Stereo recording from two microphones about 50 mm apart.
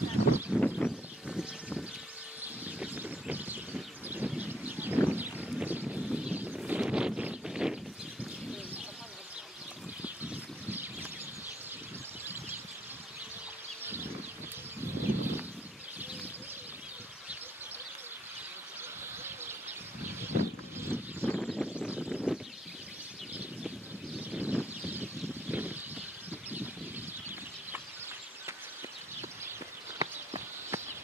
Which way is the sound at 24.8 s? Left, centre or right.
Right.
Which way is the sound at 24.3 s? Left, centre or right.
Right.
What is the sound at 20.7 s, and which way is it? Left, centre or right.
Vehicle, right.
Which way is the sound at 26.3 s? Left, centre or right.
Right.